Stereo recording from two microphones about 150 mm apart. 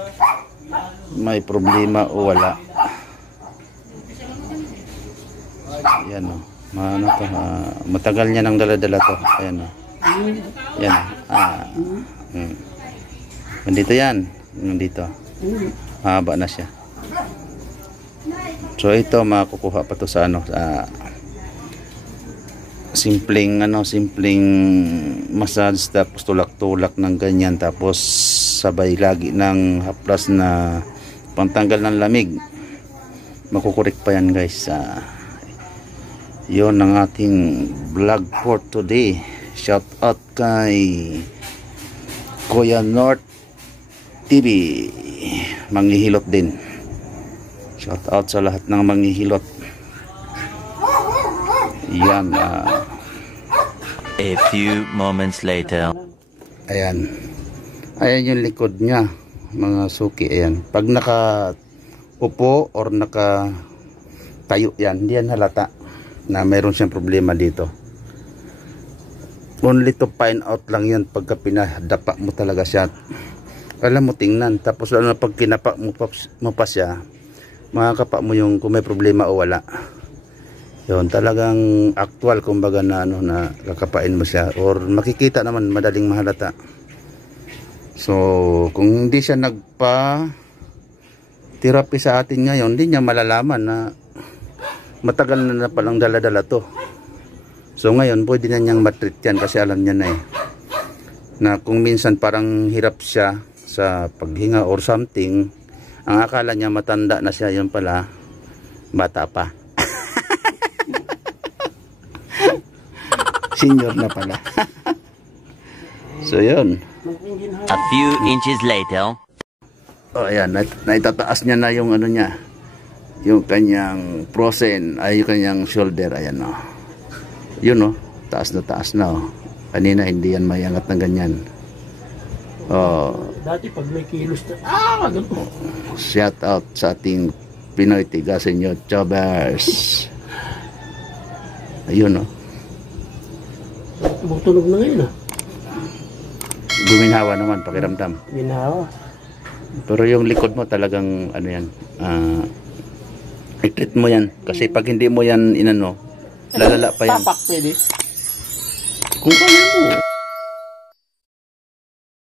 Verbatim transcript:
may problema o wala. Yan o. Ano to, uh, matagal niya nang dala-dala to. Ayan o. Yan o. Ah. Hmm. Nandito yan. Nandito. Mahaba na siya. So ito makukuha pa to sa ano, sa simpleng ano, simpleng massage, tapos tulak-tulak ng ganyan, tapos sabay lagi ng haplas na pantanggal ng lamig. Makukurik pa yan guys. Ah, yun ang ating vlog for today. Shout out kay Kuya North T V, manghihilot din. Shout out sa lahat ng manghihilot. Yan. Uh, a few moments later. Ayan. Ayan yung likod niya, mga suki. Ayan. Pag naka upo or naka tayo yan, hindi yan halata na mayroon siyang problema dito. Only to find out lang yan pagka pinadapa mo talaga siya. Alam mo, tingnan. Tapos ano, pag kinapa mo pa, mo pa siya, makakapa mo yung kung may problema o wala. Yun, talagang actual kumbaga na ano, na kakapain mo siya, or makikita naman, madaling mahalata. So kung hindi siya nagpa therapy sa atin ngayon, hindi niya malalaman na matagal na, na palang dala-dala to. So ngayon pwede na niyang matreat yan, kasi alam niya na eh, na kung minsan parang hirap siya sa paghinga or something, ang akala niya matanda na siya, yun pala bata pa. Senior na pala. So yun. A few inches later. Oh ayan, naitataas niya na yung ano niya, yung kanyang frozen, ay yung kanyang shoulder. Ayan o. Oh. Yun o, oh, taas na taas na o. Oh. Kanina hindi yan mayangat na ganyan. Oh. Dati pag may kilos na, ah, ganito. Shout out sa ating Pinoy Tigasin YouTubers. Ayun o. Oh. Buktunog na ngayon ah. Guminhawa naman, pakiramdam. Guminhawa. Pero yung likod mo talagang ano yan, uh, i-treat mo yan. Kasi pag hindi mo yan inano, lalala pa yan. Tapak pwede. Kung kaya mo.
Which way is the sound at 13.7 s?
Centre (ahead or behind).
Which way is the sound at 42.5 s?
10° left (ahead or behind).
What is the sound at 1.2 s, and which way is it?
Speech, 5° left (ahead or behind).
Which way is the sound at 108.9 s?
15° left (ahead or behind).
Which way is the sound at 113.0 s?
Centre (ahead or behind).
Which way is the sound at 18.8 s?
Centre (ahead or behind).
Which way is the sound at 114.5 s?
20° left (ahead or behind).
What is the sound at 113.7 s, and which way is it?
Speech, centre (ahead or behind).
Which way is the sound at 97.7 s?
15° left (ahead or behind).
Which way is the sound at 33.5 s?
5° right (ahead or behind).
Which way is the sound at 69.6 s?
15° left (ahead or behind).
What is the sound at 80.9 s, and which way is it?
Speech, 20° left (ahead or behind).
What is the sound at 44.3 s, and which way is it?
Speech, centre (ahead or behind).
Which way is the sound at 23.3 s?
Centre (ahead or behind).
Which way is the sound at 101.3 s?
20° left (ahead or behind).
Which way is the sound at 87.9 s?
20° left (ahead or behind).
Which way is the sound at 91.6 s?
20° left (ahead or behind).